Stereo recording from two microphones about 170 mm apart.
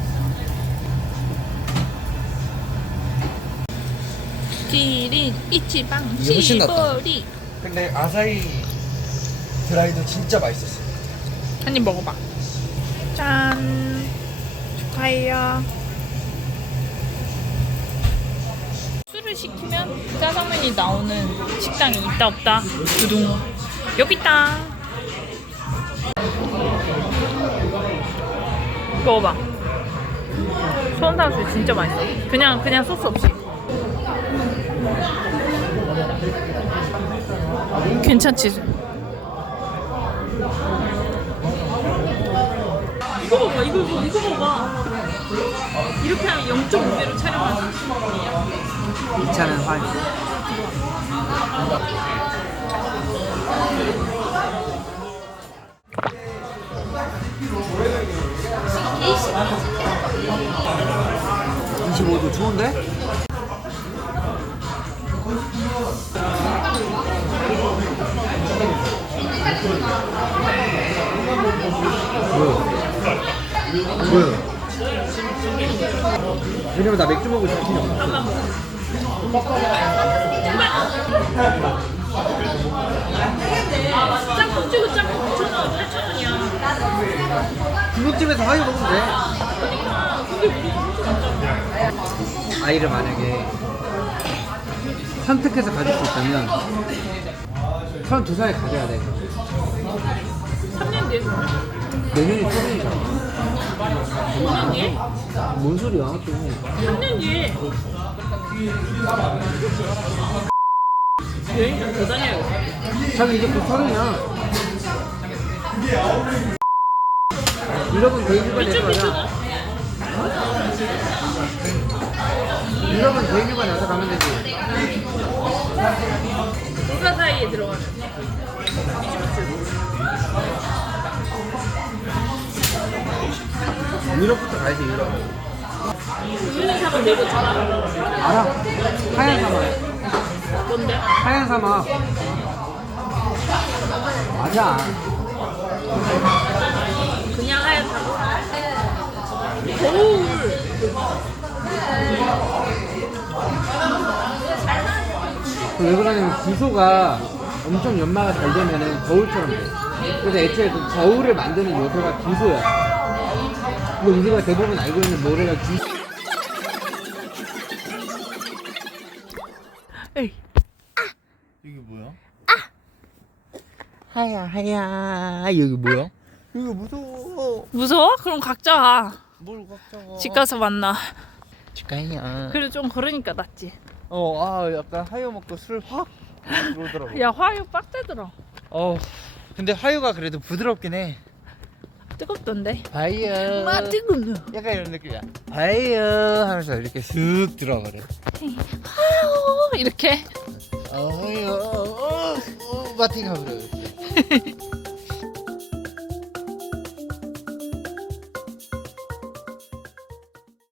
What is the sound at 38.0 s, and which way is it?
A woman's voice, 90° right.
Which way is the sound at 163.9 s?
Centre (ahead or behind).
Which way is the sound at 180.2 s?
Centre (ahead or behind).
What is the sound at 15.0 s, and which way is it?
Speech, 15° left (ahead or behind).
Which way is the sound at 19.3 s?
20° right (ahead or behind).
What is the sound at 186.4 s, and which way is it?
Speech, 10° left (ahead or behind).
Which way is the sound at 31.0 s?
10° right (ahead or behind).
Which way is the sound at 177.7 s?
10° left (ahead or behind).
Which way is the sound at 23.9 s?
Centre (ahead or behind).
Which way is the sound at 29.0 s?
5° right (ahead or behind).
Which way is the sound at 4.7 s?
20° left (ahead or behind).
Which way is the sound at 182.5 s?
15° left (ahead or behind).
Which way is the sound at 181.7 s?
25° right (ahead or behind).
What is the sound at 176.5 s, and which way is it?
Babbling, 20° right (ahead or behind).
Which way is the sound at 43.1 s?
Centre (ahead or behind).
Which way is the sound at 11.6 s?
5° left (ahead or behind).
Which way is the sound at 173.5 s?
25° right (ahead or behind).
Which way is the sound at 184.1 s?
25° right (ahead or behind).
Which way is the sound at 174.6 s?
5° right (ahead or behind).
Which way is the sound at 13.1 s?
10° right (ahead or behind).